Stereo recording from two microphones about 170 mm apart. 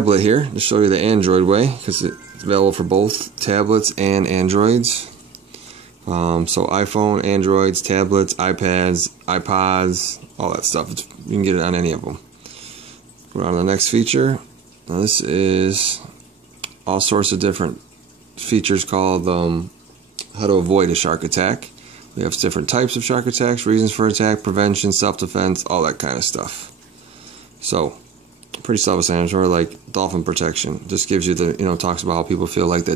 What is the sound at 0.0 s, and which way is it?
Speech, 35° right (ahead or behind).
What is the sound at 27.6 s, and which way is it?
Speech, 40° right (ahead or behind).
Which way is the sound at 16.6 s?
30° right (ahead or behind).